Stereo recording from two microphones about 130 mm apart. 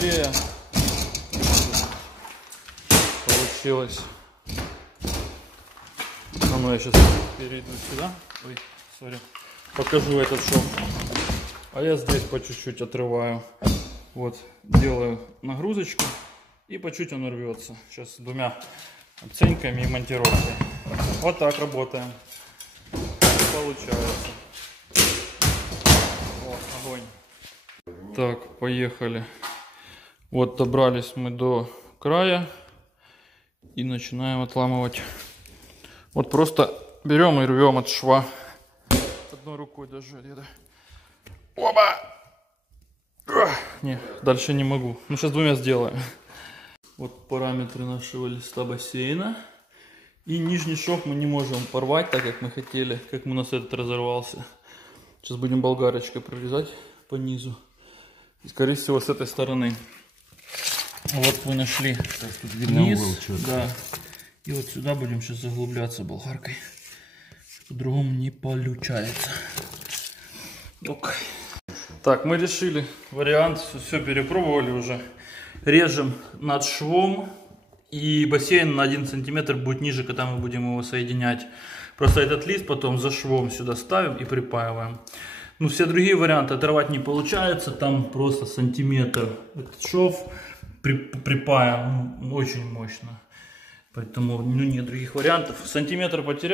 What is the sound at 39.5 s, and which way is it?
Speech, 15° right (ahead or behind).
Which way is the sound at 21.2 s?
15° right (ahead or behind).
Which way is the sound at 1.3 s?
25° left (ahead or behind).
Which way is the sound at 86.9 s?
35° right (ahead or behind).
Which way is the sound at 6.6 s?
25° right (ahead or behind).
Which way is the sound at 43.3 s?
20° right (ahead or behind).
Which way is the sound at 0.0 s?
20° right (ahead or behind).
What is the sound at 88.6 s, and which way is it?
Speech, 20° right (ahead or behind).